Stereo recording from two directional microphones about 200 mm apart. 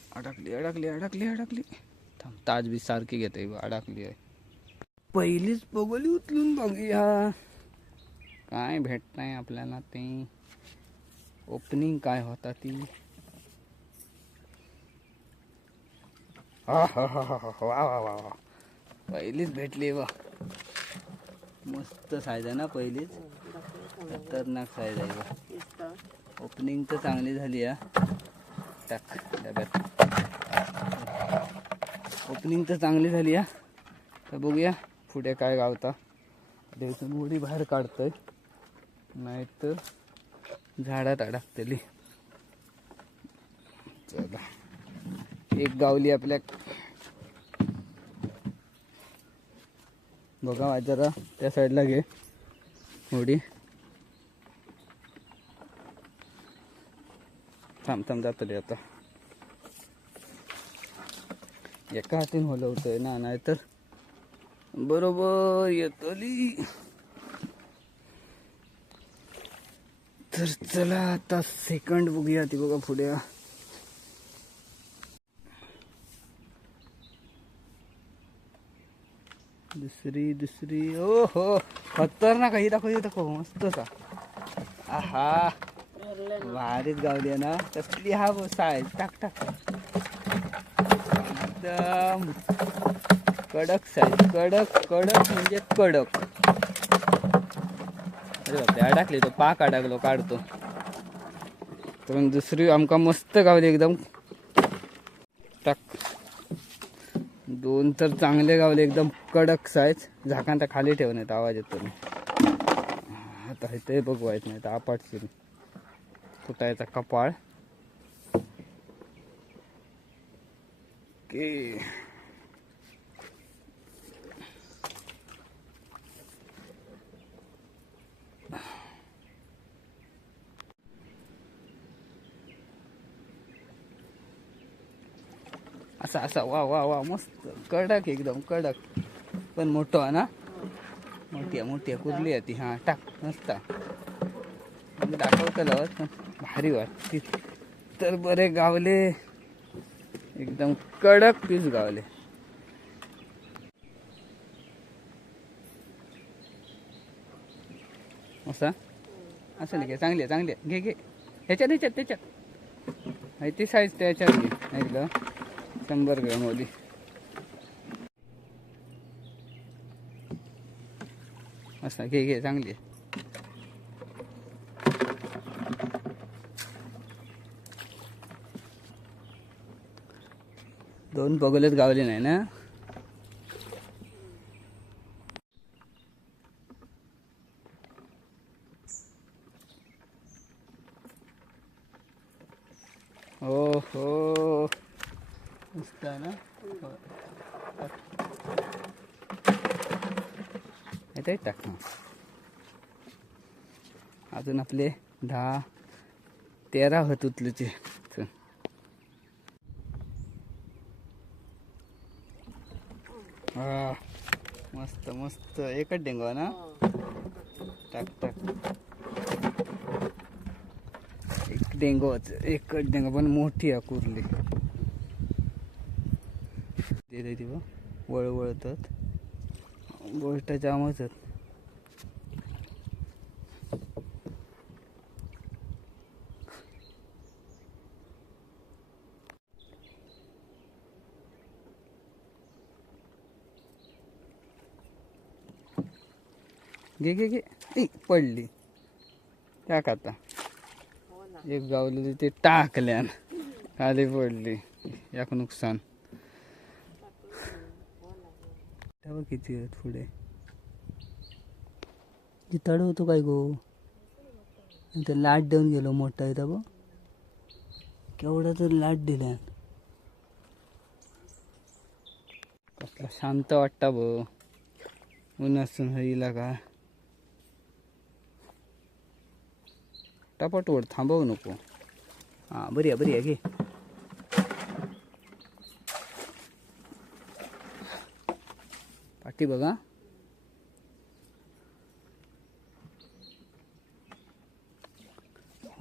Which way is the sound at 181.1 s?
15° left (ahead or behind).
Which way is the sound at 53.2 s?
5° left (ahead or behind).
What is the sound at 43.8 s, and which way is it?
Wild animals, 15° left (ahead or behind).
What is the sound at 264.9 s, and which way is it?
Speech, 20° left (ahead or behind).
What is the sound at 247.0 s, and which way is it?
Speech, 15° left (ahead or behind).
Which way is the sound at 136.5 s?
10° left (ahead or behind).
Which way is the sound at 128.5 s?
Centre (ahead or behind).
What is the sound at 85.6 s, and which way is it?
Bird, 10° right (ahead or behind).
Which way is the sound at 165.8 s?
10° left (ahead or behind).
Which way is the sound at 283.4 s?
Centre (ahead or behind).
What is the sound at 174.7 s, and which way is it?
Patter, centre (ahead or behind).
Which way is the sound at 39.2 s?
10° left (ahead or behind).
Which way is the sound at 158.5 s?
5° left (ahead or behind).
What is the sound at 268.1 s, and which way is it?
Speech, 40° left (ahead or behind).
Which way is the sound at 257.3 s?
10° left (ahead or behind).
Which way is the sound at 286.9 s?
10° left (ahead or behind).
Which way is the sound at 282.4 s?
5° left (ahead or behind).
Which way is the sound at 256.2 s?
Centre (ahead or behind).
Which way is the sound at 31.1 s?
10° left (ahead or behind).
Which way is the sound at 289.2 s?
10° left (ahead or behind).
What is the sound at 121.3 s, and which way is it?
Speech, 15° left (ahead or behind).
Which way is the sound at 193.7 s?
5° left (ahead or behind).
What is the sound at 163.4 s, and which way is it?
Speech, 5° left (ahead or behind).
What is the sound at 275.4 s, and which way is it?
Speech, centre (ahead or behind).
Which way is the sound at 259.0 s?
10° left (ahead or behind).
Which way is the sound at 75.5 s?
10° left (ahead or behind).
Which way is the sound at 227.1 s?
Centre (ahead or behind).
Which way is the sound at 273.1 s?
10° left (ahead or behind).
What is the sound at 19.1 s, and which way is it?
Speech, centre (ahead or behind).